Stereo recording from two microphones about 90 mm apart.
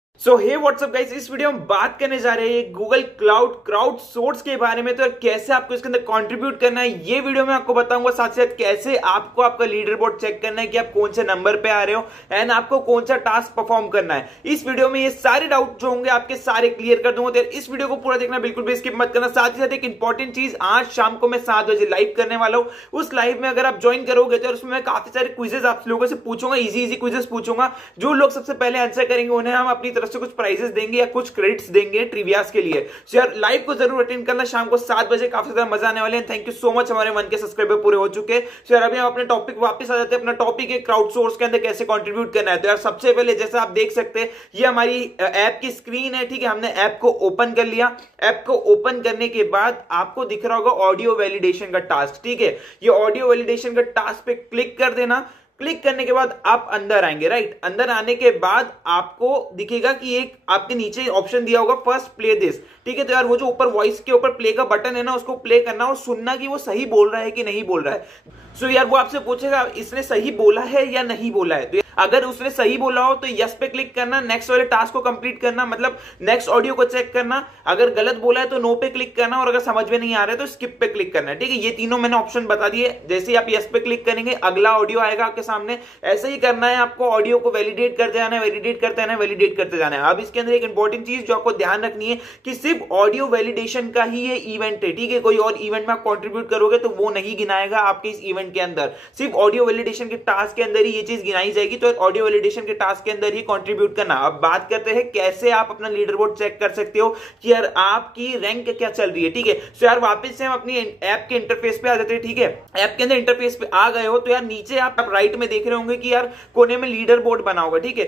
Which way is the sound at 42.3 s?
Centre (ahead or behind).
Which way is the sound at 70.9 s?
Centre (ahead or behind).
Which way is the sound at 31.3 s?
5° right (ahead or behind).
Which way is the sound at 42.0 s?
15° right (ahead or behind).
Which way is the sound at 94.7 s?
Centre (ahead or behind).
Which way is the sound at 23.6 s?
Centre (ahead or behind).